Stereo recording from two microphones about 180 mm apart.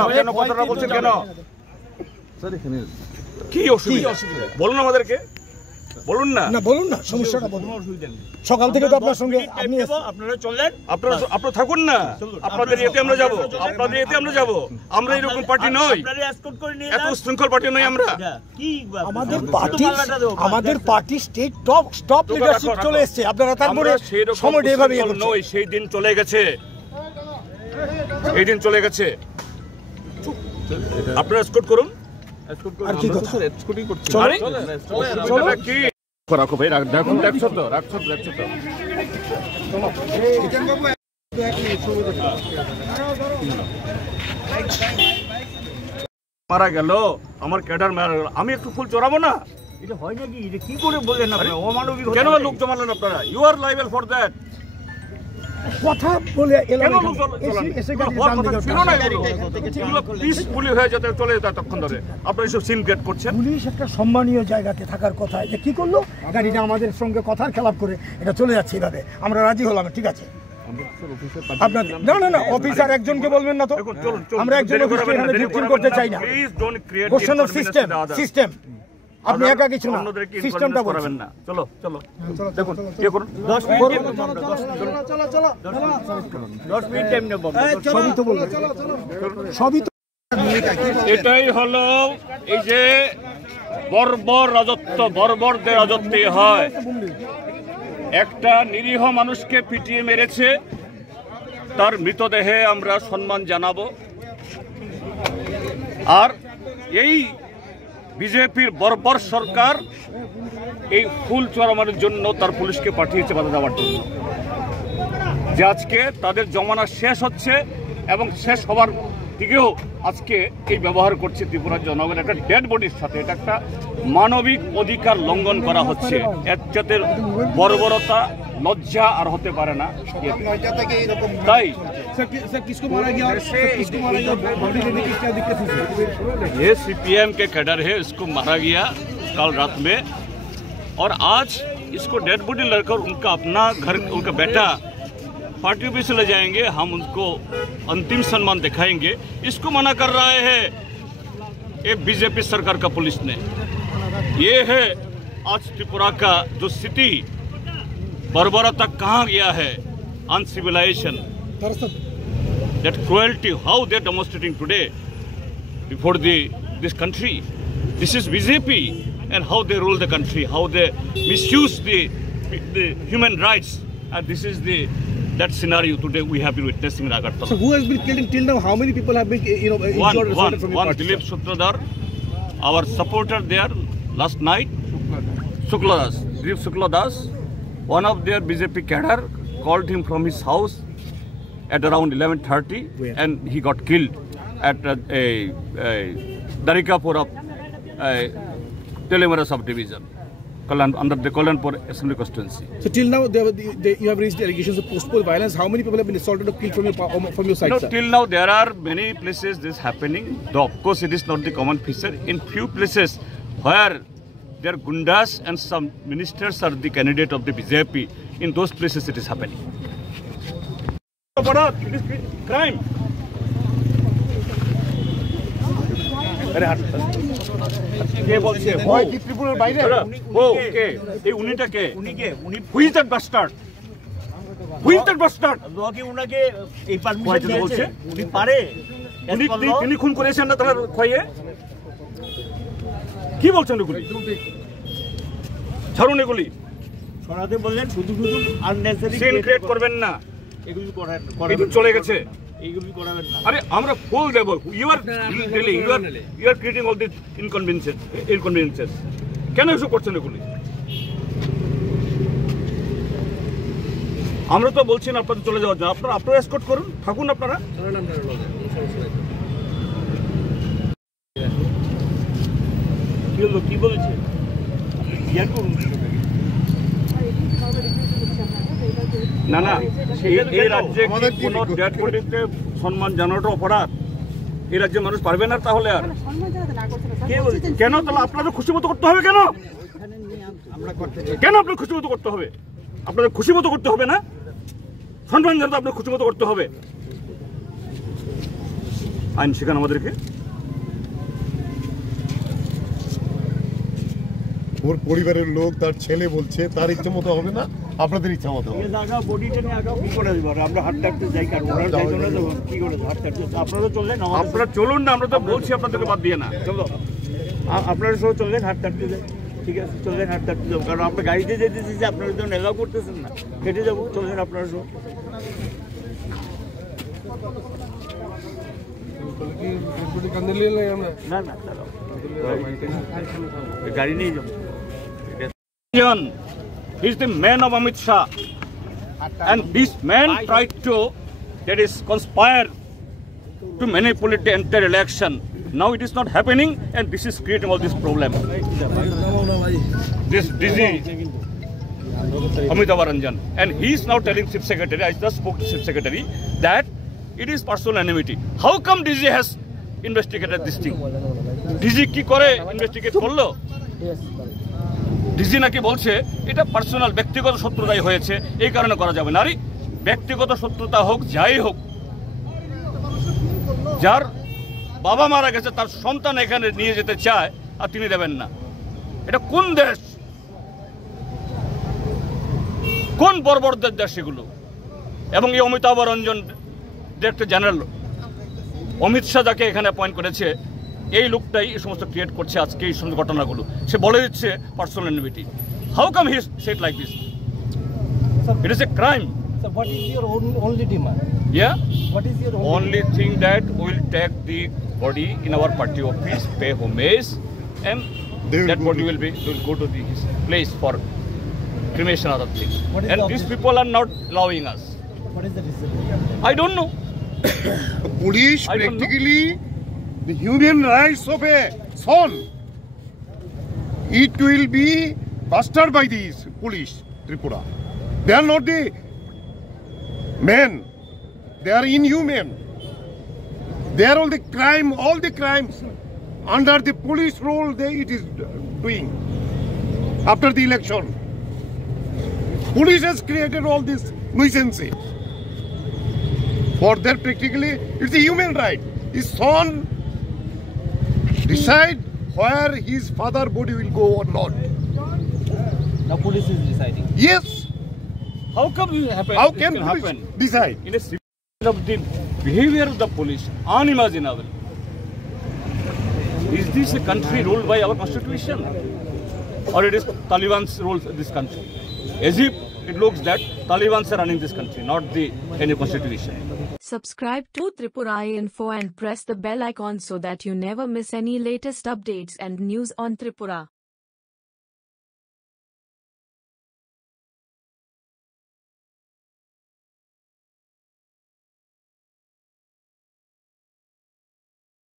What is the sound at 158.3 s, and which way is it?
Speech, 15° right (ahead or behind).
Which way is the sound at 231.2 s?
5° left (ahead or behind).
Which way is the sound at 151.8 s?
20° right (ahead or behind).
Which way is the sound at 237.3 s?
20° left (ahead or behind).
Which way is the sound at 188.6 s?
5° right (ahead or behind).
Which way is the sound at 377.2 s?
5° right (ahead or behind).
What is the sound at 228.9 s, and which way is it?
Speech, 10° left (ahead or behind).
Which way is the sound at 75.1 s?
Centre (ahead or behind).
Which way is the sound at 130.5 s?
75° right (ahead or behind).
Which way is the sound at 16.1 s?
Centre (ahead or behind).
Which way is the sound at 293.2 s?
10° left (ahead or behind).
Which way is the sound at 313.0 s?
35° right (ahead or behind).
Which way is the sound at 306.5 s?
40° left (ahead or behind).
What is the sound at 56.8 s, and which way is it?
A man's voice, 20° right (ahead or behind).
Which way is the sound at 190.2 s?
10° right (ahead or behind).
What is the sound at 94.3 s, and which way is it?
Speech, 30° right (ahead or behind).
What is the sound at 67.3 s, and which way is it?
Speech, 5° right (ahead or behind).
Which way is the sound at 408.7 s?
5° right (ahead or behind).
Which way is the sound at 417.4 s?
70° right (ahead or behind).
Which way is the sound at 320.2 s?
Centre (ahead or behind).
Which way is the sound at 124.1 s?
20° right (ahead or behind).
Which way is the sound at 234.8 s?
10° left (ahead or behind).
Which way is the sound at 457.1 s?
10° right (ahead or behind).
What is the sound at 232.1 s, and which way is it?
Speech, 5° right (ahead or behind).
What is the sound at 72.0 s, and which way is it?
A man's voice, 5° left (ahead or behind).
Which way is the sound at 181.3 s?
15° right (ahead or behind).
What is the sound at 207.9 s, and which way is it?
Speech, 5° right (ahead or behind).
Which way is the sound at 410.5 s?
5° right (ahead or behind).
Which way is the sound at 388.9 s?
5° right (ahead or behind).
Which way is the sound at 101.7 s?
20° right (ahead or behind).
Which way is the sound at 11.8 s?
5° left (ahead or behind).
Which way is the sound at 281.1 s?
25° left (ahead or behind).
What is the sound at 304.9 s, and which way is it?
Speech, 40° left (ahead or behind).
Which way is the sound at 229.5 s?
35° left (ahead or behind).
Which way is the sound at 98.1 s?
35° right (ahead or behind).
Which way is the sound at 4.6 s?
10° right (ahead or behind).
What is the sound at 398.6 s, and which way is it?
Speech, 5° right (ahead or behind).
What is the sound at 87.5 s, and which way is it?
Speech, 70° left (ahead or behind).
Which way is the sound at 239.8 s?
15° left (ahead or behind).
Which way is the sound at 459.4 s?
10° right (ahead or behind).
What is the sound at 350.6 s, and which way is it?
Speech, 60° right (ahead or behind).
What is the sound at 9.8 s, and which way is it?
Speech, 5° left (ahead or behind).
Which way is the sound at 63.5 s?
10° left (ahead or behind).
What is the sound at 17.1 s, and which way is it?
A man's voice, 20° right (ahead or behind).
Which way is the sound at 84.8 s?
60° left (ahead or behind).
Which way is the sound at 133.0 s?
40° left (ahead or behind).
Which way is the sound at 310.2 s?
45° right (ahead or behind).